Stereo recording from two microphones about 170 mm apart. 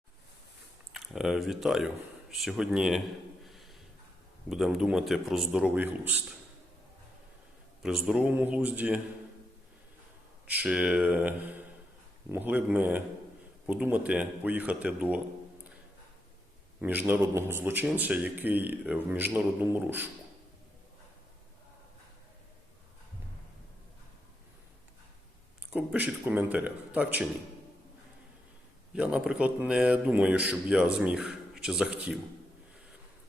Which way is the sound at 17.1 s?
15° right (ahead or behind).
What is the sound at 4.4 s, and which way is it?
Speech, centre (ahead or behind).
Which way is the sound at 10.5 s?
10° right (ahead or behind).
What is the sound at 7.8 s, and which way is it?
Speech, 5° right (ahead or behind).